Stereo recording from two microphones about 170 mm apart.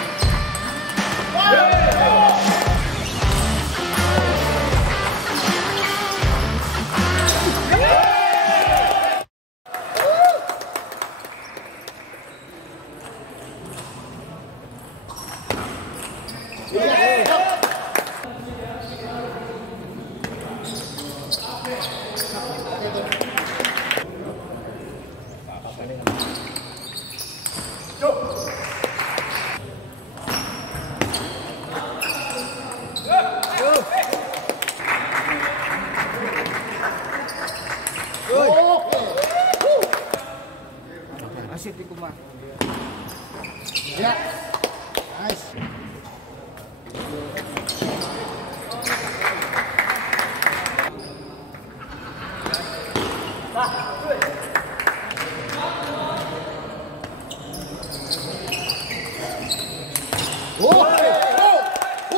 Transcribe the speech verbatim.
Asik di kumah. Ya. Nice. Oh.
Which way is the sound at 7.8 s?
65° left (ahead or behind).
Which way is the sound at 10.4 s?
40° right (ahead or behind).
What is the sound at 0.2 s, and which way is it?
Music, centre (ahead or behind).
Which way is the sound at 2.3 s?
Centre (ahead or behind).